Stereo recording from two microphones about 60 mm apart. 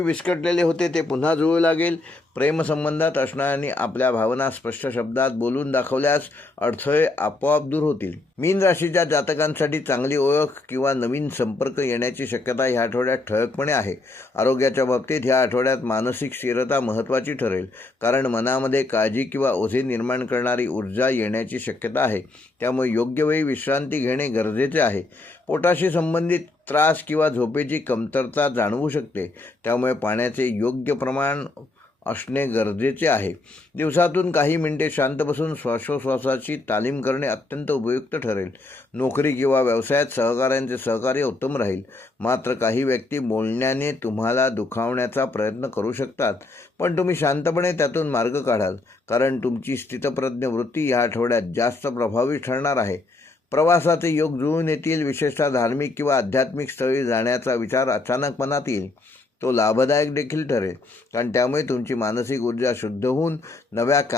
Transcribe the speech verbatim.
विस्कटलेले होते ते पुन्हा जुळू लागेल. प्रेमसंबंधात असणाऱ्यांनी आपल्या भावना स्पष्ट शब्दात बोलून दाखवल्यास अडथळे आपोआप दूर होतील. मीन राशीच्या जातकांसाठी चांगली ओळख किंवा नवीन संपर्क येण्याची शक्यता ह्या आठवड्यात ठळकपणे आहे. आरोग्याच्या बाबतीत ह्या आठवड्यात मानसिक स्थिरता महत्त्वाची ठरेल, कारण मनामध्ये काळजी किंवा ओझे निर्माण करणारी ऊर्जा येण्याची शक्यता आहे. त्यामुळे योग्य वेळी विश्रांती घेणे गरजेचे आहे. पोटाशी संबंधित त्रास किंवा झोपेची कमतरता जाणवू शकते, त्यामुळे पाण्याचे योग्य प्रमाण असणे गरजेचे आहे. दिवसातून काही मिनिटे शांत बसून श्वासोश्वासाची तालीम करणे अत्यंत उपयुक्त ठरेल. नोकरी किंवा व्यवसायात सहकाऱ्यांचे सहकार्य उत्तम राहील. मात्र काही व्यक्ती बोलण्याने तुम्हाला दुखावण्याचा प्रयत्न करू शकतात, पण तुम्ही शांतपणे त्यातून मार्ग काढाल, कारण तुमची स्थितप्रज्ञ वृत्ती या आठवड्यात जास्त प्रभावी ठरणार आहे. प्रवासाचे योग जुळून येतील. विशेषतः धार्मिक किंवा आध्यात्मिक स्थळी जाण्याचा विचार अचानक मनात येईल. तो लाभदायक देखील ठरेल, कारण त्यामुळे तुमची मानसिक ऊर्जा शुद्ध होऊन नव्या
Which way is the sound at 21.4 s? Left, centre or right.
Left.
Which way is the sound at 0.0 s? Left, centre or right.
Centre.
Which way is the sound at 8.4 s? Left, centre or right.
Left.